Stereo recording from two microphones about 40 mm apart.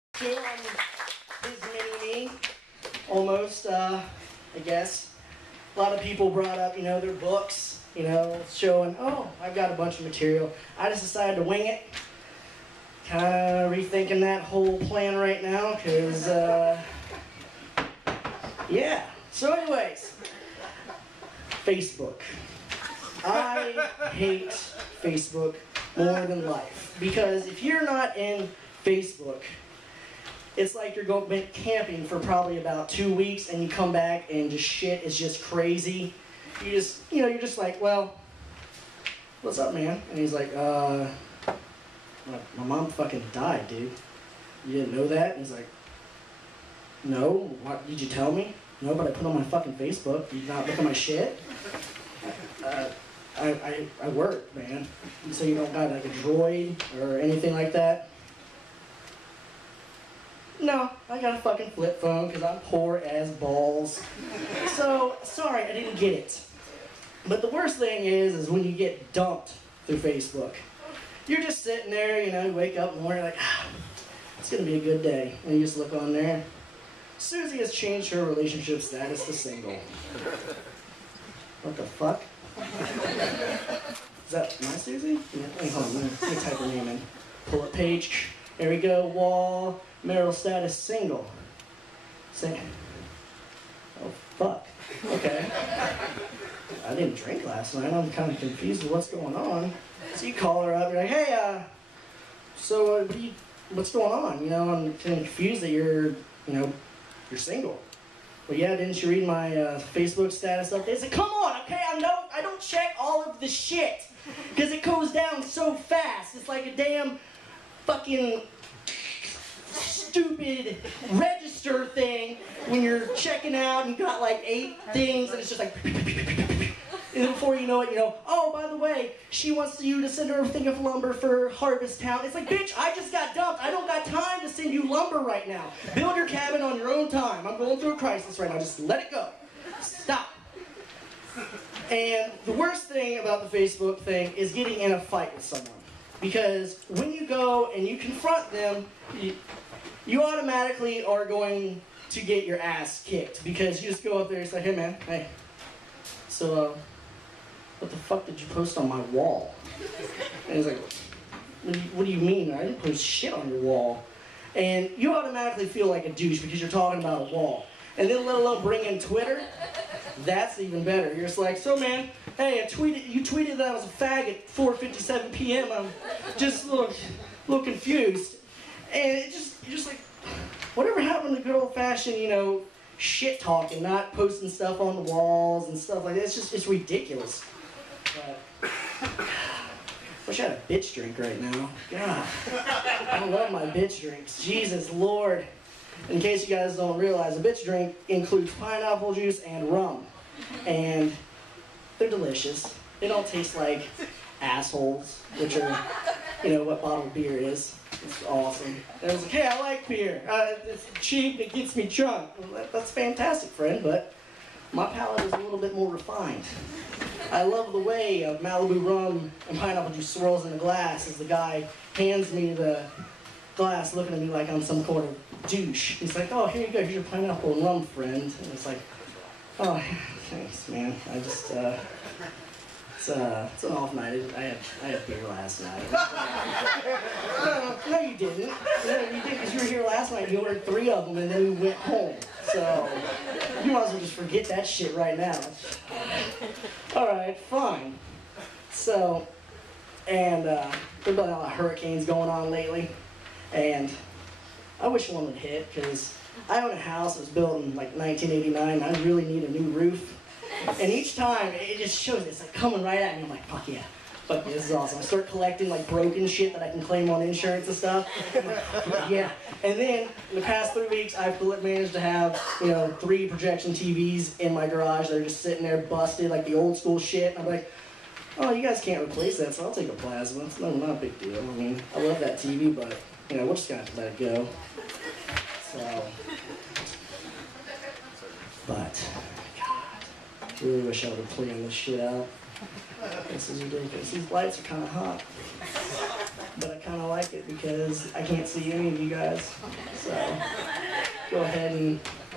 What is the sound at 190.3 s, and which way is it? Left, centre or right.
Speech, right.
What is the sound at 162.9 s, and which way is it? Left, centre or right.
Speech, right.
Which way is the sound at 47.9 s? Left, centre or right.
Right.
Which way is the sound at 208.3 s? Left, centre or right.
Right.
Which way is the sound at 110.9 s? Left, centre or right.
Right.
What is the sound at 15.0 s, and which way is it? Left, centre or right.
Speech, centre.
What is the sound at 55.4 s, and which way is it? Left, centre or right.
Speech, centre.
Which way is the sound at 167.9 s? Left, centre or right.
Right.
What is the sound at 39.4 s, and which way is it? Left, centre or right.
Speech, right.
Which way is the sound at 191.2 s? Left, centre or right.
Left.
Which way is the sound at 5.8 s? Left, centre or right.
Right.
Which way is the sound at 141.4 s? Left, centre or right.
Centre.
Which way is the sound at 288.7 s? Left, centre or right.
Right.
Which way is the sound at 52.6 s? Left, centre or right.
Right.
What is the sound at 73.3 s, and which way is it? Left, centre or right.
Speech, right.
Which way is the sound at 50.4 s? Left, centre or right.
Centre.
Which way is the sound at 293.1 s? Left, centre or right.
Centre.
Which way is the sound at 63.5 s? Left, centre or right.
Right.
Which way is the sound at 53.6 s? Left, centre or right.
Right.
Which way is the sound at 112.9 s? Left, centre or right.
Right.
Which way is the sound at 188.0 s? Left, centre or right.
Centre.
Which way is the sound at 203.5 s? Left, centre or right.
Centre.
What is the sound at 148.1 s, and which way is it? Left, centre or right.
Speech, right.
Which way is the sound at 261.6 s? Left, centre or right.
Right.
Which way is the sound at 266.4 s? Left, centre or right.
Centre.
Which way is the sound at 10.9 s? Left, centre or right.
Right.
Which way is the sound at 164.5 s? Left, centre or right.
Centre.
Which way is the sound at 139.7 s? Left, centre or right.
Right.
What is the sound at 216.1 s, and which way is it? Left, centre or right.
Speech, right.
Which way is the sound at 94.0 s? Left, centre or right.
Right.